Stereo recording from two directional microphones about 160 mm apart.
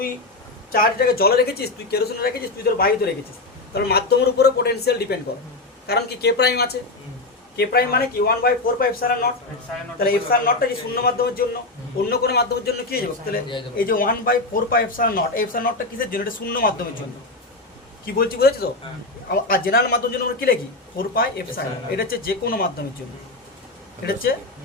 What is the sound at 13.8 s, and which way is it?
Speech, 60° left (ahead or behind).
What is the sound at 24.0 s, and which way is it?
Speech, 70° left (ahead or behind).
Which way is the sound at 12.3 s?
75° left (ahead or behind).